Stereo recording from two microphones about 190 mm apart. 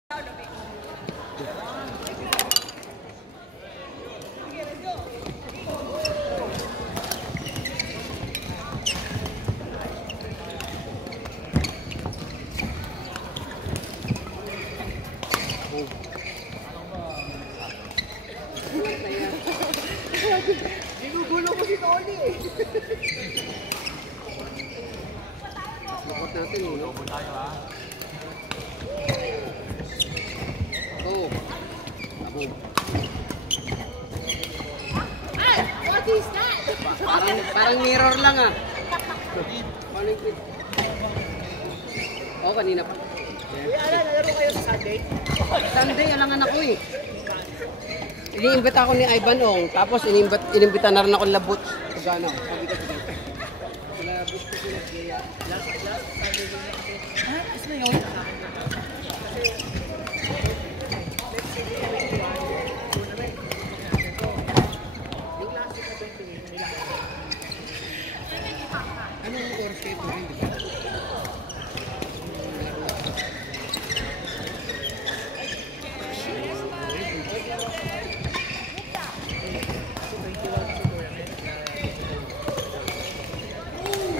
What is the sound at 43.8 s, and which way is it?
Speech, 55° right (ahead or behind).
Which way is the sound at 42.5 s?
60° left (ahead or behind).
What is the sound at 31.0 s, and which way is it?
Basketball bounce, 60° left (ahead or behind).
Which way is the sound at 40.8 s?
25° right (ahead or behind).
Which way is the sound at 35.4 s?
55° right (ahead or behind).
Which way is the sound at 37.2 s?
60° left (ahead or behind).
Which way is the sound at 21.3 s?
50° right (ahead or behind).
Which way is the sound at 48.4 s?
50° left (ahead or behind).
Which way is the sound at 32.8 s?
Centre (ahead or behind).